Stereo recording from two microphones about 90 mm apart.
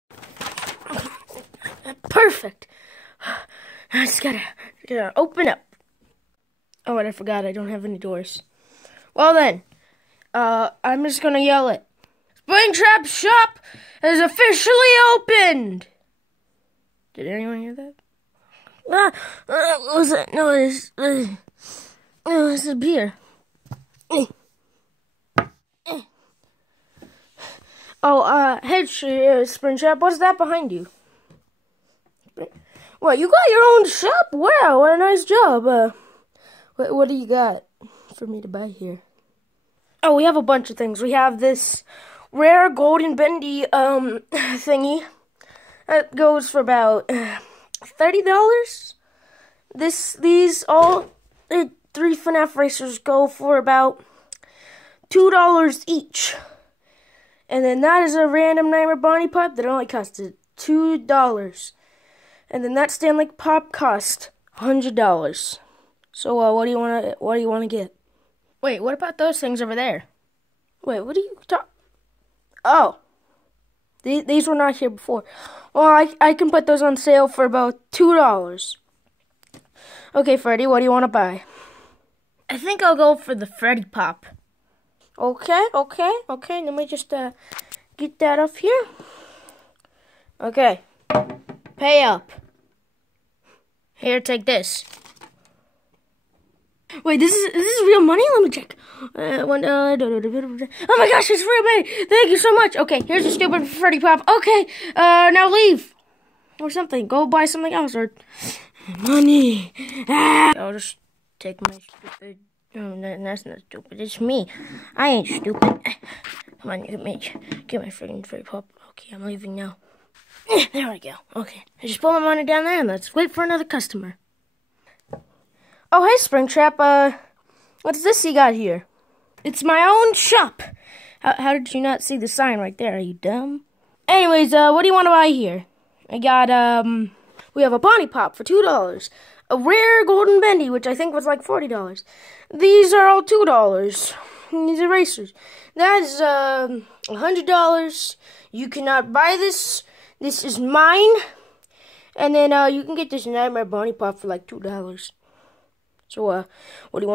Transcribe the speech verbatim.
Perfect. I just gotta, gotta open up. Oh, and I forgot I don't have any doors. Well then, uh, I'm just gonna yell it. Springtrap shop is officially opened! Did anyone hear that? Ah, uh, what was that? No, it's, uh, oh, it's a beer. Oh, uh, hey, uh, Springtrap, what's that behind you? Well, you got your own shop? Wow, what a nice job. Uh, what, what do you got for me to buy here? Oh, we have a bunch of things. We have this rare golden bendy um thingy that goes for about thirty dollars. This these all uh, three F NAF racers go for about two dollars each. And then that is a random Nightmare Bonnie Pop that only costed two dollars. And then that Stanley Pop cost one hundred dollars. So uh, what do you want to what do you want to get? Wait, what about those things over there? Wait, what are you talking? Oh, these, these were not here before. Well, I, I can put those on sale for about two dollars. Okay, Freddy, what do you want to buy? I think I'll go for the Freddy Pop. Okay, okay, okay. Let me just uh, get that off here. Okay, pay up. Here, take this. Wait, this is this is real money? Let me check. Uh, one, uh, oh my gosh, it's real money. Thank you so much. Okay, here's a stupid Freddy Pop. Okay, uh, now leave. Or something. Go buy something else. Or money. Ah. I'll just take my stupid. Oh, that's not stupid. It's me. I ain't stupid. Come on, give me, get my freaking Freddy Pop. Okay, I'm leaving now. There we go. Okay, I just put my money down there and let's wait for another customer. Oh, hey, Springtrap, uh, what's this you got here? It's my own shop. How, how did you not see the sign right there? Are you dumb? Anyways, uh, what do you want to buy here? I got, um, we have a Bonnie Pop for two dollars. A rare golden bendy, which I think was like forty dollars. These are all two dollars. These are racers. That's, um, one hundred dollars. You cannot buy this. This is mine. And then, uh, you can get this Nightmare Bonnie Pop for like two dollars. So, uh, what do you want?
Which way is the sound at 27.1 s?
35° right (ahead or behind).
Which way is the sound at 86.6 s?
25° right (ahead or behind).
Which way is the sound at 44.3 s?
20° left (ahead or behind).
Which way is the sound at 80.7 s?
20° left (ahead or behind).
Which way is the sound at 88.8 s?
Centre (ahead or behind).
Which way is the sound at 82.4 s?
5° right (ahead or behind).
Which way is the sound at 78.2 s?
15° left (ahead or behind).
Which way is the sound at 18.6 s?
30° right (ahead or behind).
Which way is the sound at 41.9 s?
Centre (ahead or behind).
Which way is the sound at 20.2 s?
Centre (ahead or behind).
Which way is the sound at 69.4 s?
5° left (ahead or behind).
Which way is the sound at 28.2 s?
30° right (ahead or behind).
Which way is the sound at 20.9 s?
15° right (ahead or behind).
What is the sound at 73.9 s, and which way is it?
Speech, 15° left (ahead or behind).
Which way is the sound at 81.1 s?
5° left (ahead or behind).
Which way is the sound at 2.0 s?
25° right (ahead or behind).